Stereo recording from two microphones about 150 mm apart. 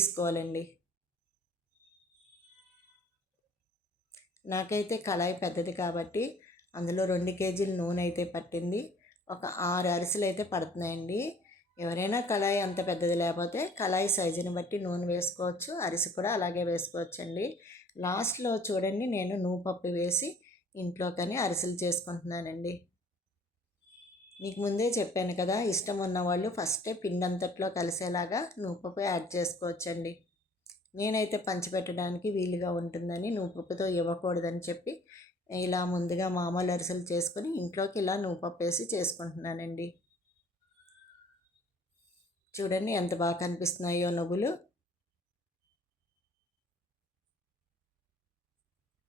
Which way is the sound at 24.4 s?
20° left (ahead or behind).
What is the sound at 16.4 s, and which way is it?
A woman's voice, 15° left (ahead or behind).